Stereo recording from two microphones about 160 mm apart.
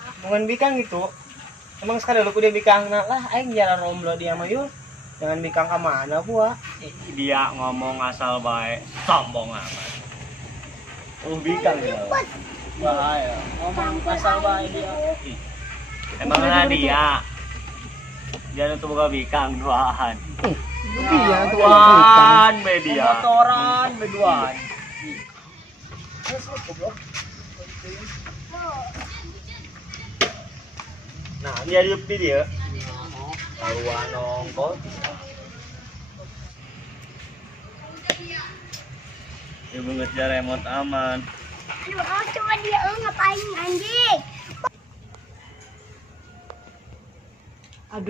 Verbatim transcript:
Bukan bikang gitu. Emang sekali lu kudu bikang nah lah aing jalan romblo dia mah yuk. Jangan bikang ke mana buah. Dia ngomong asal baik, sombong amat. Oh bikang ya. Bahaya. Ngomong asal baik dia. Emangnya dia. Jangan tuh buka bikang duaan. Iya duaan media. Motoran beduaan. Nah, dia hidup di dia. Taruhan nongkol. Ibu ngejar remote aman. Oh, cuma dia ngapain anjing?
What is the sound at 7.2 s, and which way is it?
Speech, 10° right (ahead or behind).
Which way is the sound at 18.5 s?
10° right (ahead or behind).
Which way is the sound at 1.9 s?
40° right (ahead or behind).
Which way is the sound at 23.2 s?
15° right (ahead or behind).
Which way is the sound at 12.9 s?
25° right (ahead or behind).